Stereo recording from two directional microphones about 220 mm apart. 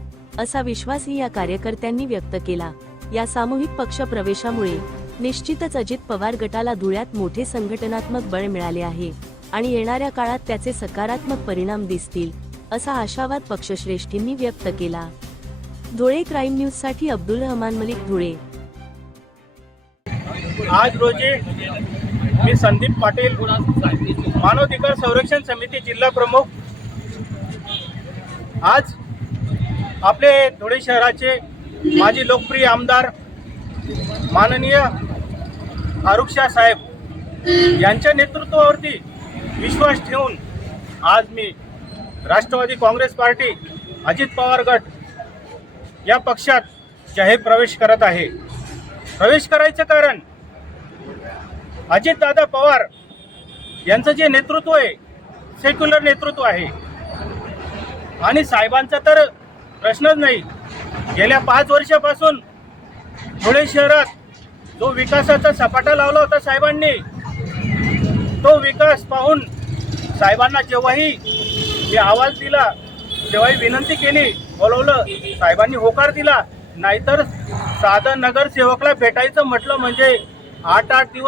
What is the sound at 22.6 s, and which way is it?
Speech, 10° right (ahead or behind).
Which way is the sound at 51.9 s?
5° right (ahead or behind).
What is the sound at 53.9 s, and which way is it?
Speech, 5° right (ahead or behind).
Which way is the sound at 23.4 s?
40° left (ahead or behind).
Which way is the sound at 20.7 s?
5° right (ahead or behind).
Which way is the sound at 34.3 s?
5° right (ahead or behind).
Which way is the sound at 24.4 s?
5° right (ahead or behind).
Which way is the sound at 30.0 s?
Centre (ahead or behind).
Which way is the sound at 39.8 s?
Centre (ahead or behind).